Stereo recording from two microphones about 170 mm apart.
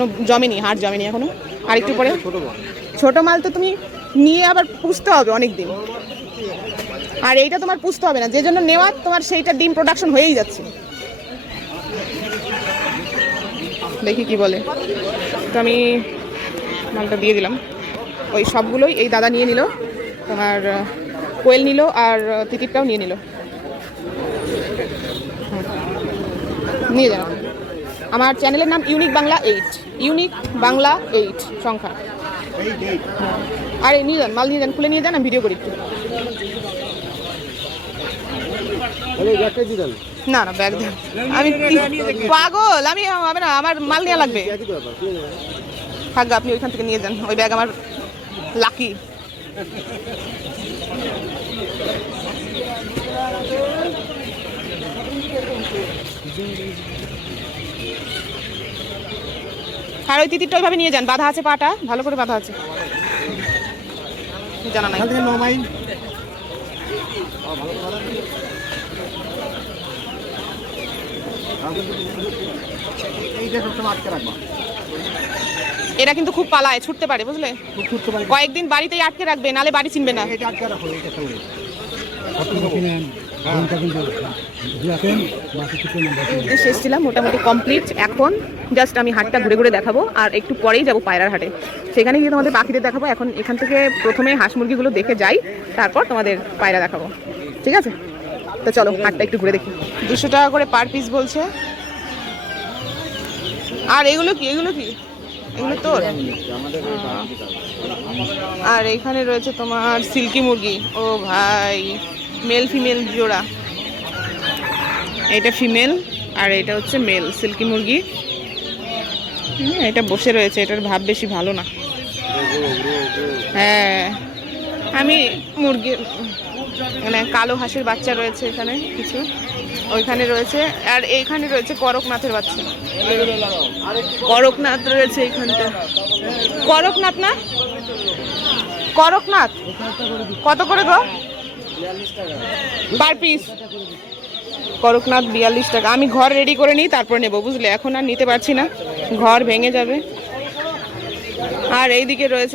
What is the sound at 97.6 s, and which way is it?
Speech, 15° right (ahead or behind).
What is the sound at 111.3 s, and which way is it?
Speech, 5° left (ahead or behind).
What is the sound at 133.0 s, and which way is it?
Speech, 30° right (ahead or behind).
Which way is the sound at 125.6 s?
15° right (ahead or behind).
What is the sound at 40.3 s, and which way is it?
Speech, 5° right (ahead or behind).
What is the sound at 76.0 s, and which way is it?
A woman's voice, 5° right (ahead or behind).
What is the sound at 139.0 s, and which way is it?
A woman's voice, 15° right (ahead or behind).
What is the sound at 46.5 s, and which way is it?
Speech, 15° right (ahead or behind).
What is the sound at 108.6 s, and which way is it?
Speech, 15° left (ahead or behind).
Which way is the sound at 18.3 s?
20° left (ahead or behind).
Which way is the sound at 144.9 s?
10° right (ahead or behind).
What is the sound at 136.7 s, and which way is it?
Speech, 5° left (ahead or behind).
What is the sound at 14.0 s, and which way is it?
Speech, centre (ahead or behind).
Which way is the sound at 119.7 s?
Centre (ahead or behind).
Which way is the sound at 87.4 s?
Centre (ahead or behind).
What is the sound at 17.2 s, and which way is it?
Speech, 5° left (ahead or behind).